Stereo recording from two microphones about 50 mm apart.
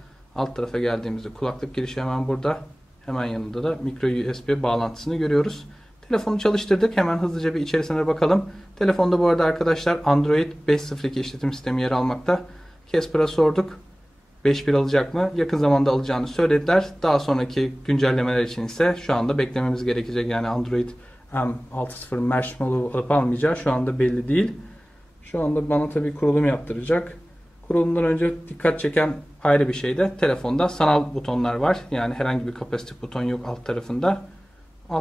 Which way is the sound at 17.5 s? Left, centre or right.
Centre.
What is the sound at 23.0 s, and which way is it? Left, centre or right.
Speech, left.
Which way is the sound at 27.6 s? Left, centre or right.
Left.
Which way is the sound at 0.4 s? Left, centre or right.
Centre.